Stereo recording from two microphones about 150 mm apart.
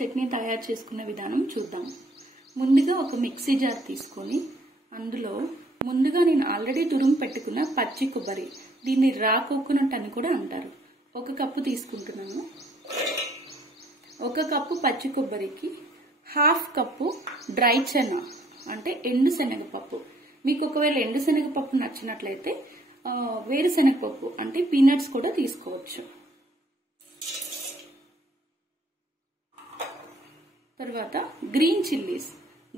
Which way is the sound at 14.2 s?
90° right.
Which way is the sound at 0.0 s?
60° right (ahead or behind).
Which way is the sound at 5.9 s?
80° right.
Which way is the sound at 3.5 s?
65° right (ahead or behind).